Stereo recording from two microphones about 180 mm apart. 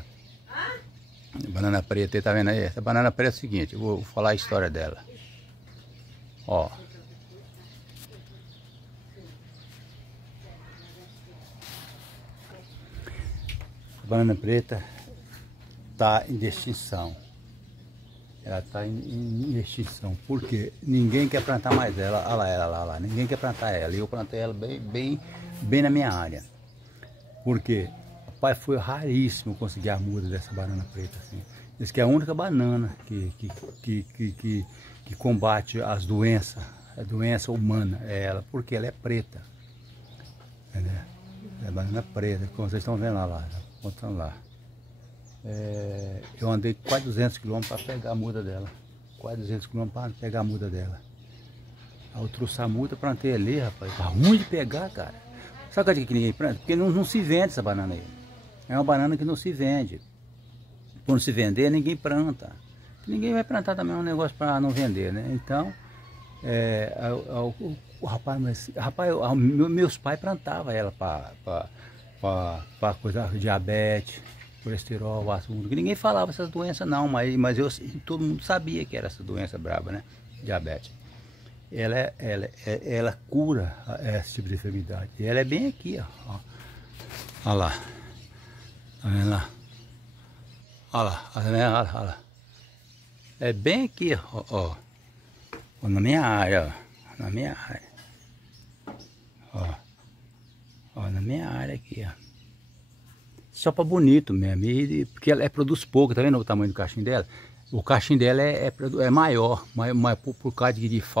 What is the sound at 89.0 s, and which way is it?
Speech, 5° right (ahead or behind).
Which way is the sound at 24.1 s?
Centre (ahead or behind).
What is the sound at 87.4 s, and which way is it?
Speech, 5° right (ahead or behind).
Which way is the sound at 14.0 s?
15° right (ahead or behind).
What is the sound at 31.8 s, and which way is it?
Speech, 15° right (ahead or behind).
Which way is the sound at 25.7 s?
15° right (ahead or behind).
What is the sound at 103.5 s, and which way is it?
Speech, 10° right (ahead or behind).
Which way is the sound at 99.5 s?
5° right (ahead or behind).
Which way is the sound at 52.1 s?
10° right (ahead or behind).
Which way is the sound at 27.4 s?
15° right (ahead or behind).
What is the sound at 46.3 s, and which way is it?
Speech, 15° right (ahead or behind).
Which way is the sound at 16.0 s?
15° right (ahead or behind).